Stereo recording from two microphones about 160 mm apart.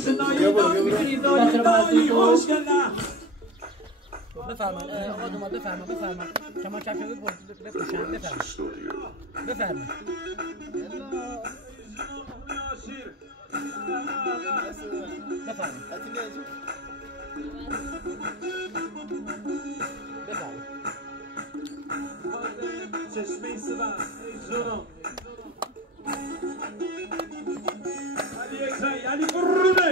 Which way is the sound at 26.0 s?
60° right (ahead or behind).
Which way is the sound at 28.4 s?
80° right.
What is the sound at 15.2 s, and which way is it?
Music, 90° right.